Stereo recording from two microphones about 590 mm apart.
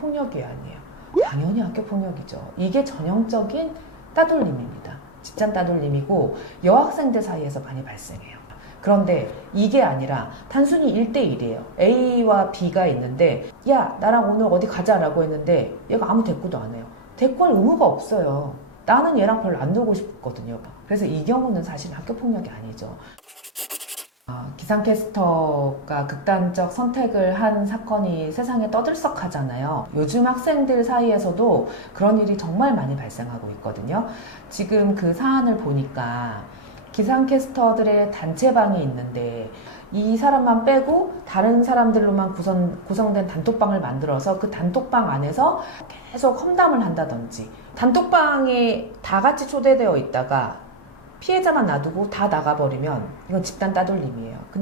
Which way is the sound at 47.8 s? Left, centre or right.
Right.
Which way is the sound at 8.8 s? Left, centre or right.
Right.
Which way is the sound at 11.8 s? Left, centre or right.
Right.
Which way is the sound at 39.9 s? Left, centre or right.
Right.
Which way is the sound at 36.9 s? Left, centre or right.
Right.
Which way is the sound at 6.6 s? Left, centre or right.
Right.